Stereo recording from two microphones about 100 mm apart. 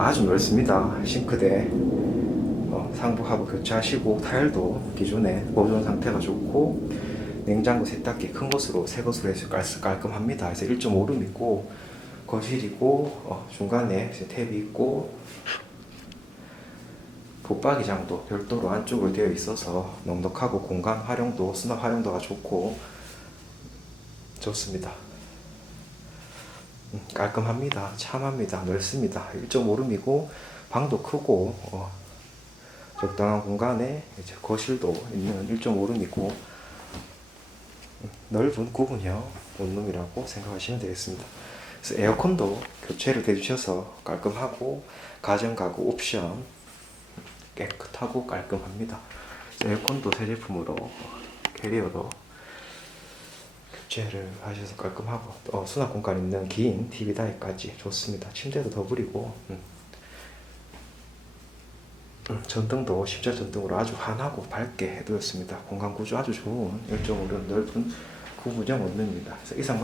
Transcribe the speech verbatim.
아주 넓습니다. 싱크대 어, 상부 하부 교체하시고 타일도 기존에 보존 상태가 좋고 냉장고 세탁기 큰 것으로 새 것으로 해서 깔끔합니다. 그래서 일 점 오 룸 있고 거실이고 어, 중간에 탭이 있고 붙박이장도 별도로 안쪽으로 되어 있어서 넉넉하고 공간 활용도 수납 활용도가 좋고 좋습니다. 음, 깔끔합니다. 참합니다. 넓습니다. 일 점 오 룸이고 방도 크고 어, 적당한 공간에 이제 거실도 있는 일 점 오 룸이고 음, 넓은 구분형 원룸이라고 생각하시면 되겠습니다. 그래서 에어컨도 교체를 해주셔서 깔끔하고 가정가구 옵션 깨끗하고 깔끔합니다. 에어컨도 새 제품으로 캐리어로 교체를 하셔서 깔끔하고 어, 수납 공간 있는 긴 티비 다이까지 좋습니다. 침대도 더블이고 음. 음, 전등도 십자 전등으로 아주 환하고 밝게 해두었습니다. 공간 구조 아주 좋은 일 점 오 룸 넓은 구분형 원룸입니다. 그래서 이상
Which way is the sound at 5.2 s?
20° left (ahead or behind).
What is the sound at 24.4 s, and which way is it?
Speech, centre (ahead or behind).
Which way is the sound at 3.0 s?
5° left (ahead or behind).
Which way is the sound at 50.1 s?
10° left (ahead or behind).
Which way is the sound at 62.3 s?
10° left (ahead or behind).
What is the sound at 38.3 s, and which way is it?
Speech, centre (ahead or behind).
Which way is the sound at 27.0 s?
5° left (ahead or behind).